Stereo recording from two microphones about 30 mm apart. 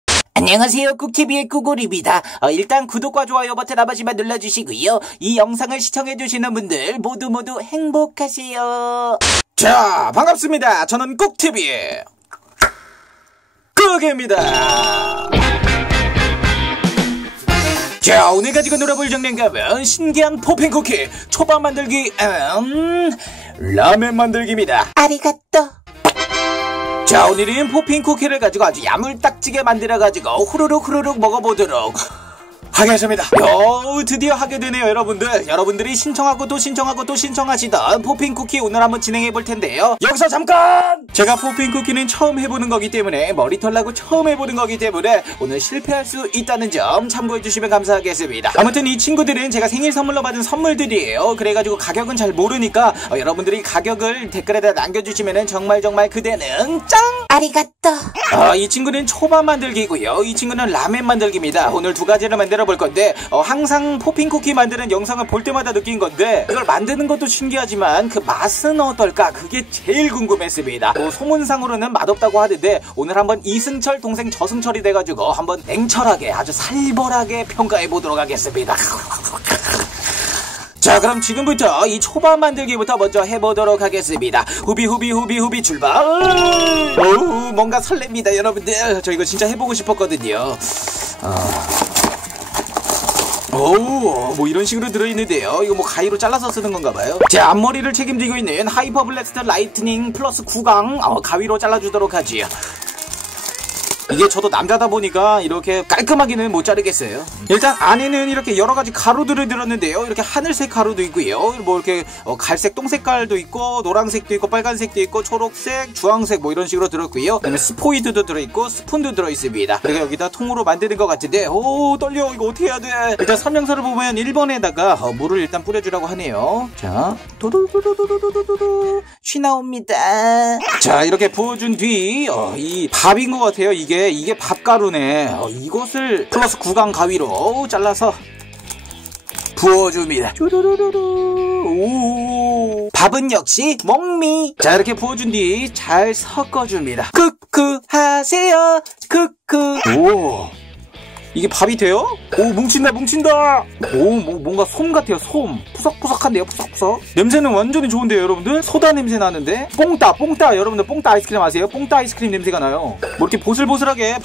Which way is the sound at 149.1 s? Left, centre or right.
Left.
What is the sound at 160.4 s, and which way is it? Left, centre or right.
Speech, left.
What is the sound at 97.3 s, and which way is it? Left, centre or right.
Speech, right.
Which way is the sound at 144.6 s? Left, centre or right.
Left.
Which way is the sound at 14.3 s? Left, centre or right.
Centre.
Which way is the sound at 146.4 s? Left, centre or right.
Left.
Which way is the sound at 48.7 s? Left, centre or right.
Right.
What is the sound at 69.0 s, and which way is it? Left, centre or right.
Speech, right.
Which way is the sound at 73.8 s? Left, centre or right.
Right.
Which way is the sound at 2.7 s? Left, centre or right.
Right.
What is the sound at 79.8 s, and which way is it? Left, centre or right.
Scrape, right.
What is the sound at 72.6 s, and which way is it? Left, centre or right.
Speech, right.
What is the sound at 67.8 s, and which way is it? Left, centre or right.
Speech, right.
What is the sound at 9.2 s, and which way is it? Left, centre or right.
Speech, centre.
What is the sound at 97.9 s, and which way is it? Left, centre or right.
Speech, right.